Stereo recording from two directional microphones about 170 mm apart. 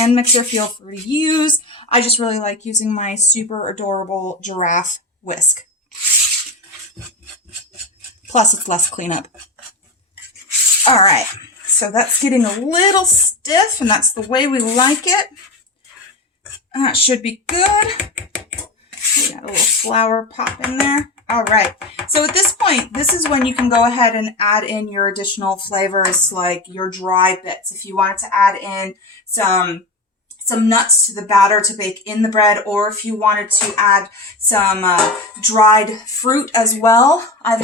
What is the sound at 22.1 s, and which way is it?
Speech, 35° left (ahead or behind).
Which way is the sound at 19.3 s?
40° left (ahead or behind).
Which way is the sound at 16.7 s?
30° left (ahead or behind).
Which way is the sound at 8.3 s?
45° left (ahead or behind).